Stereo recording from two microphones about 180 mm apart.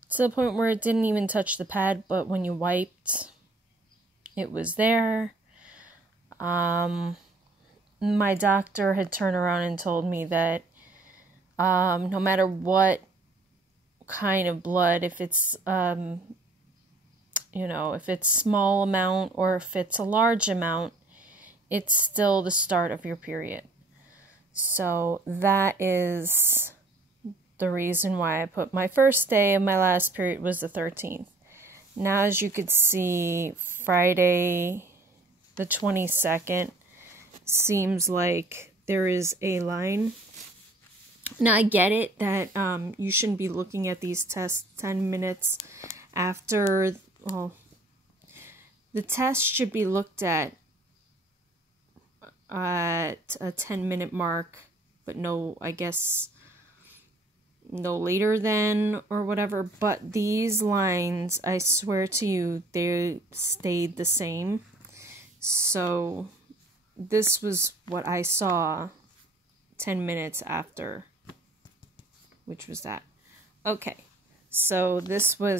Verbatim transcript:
to the point where it didn't even touch the pad, but when you wiped, it was there. Um, my doctor had turned around and told me that um, no matter what kind of blood, if it's, um, you know, if it's small amount or if it's a large amount, it's still the start of your period. So that is the reason why I put my first day of my last period was the thirteenth. Now, as you could see, Friday the twenty-second seems like there is a line. Now, I get it that um, you shouldn't be looking at these tests ten minutes after, well, the test should be looked at at a ten minute mark, but no, I guess, no later than or whatever. But these lines, I swear to you, they stayed the same. So this was what I saw ten minutes after, which was that. Okay, so this was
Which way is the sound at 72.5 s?
15° right (ahead or behind).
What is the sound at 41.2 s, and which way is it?
Speech, 10° right (ahead or behind).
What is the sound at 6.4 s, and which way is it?
Speech, 10° right (ahead or behind).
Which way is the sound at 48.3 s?
15° right (ahead or behind).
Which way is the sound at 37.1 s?
15° right (ahead or behind).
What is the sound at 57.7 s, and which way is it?
A woman's voice, 15° right (ahead or behind).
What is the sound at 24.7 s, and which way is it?
A woman's voice, 10° right (ahead or behind).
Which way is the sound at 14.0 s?
10° right (ahead or behind).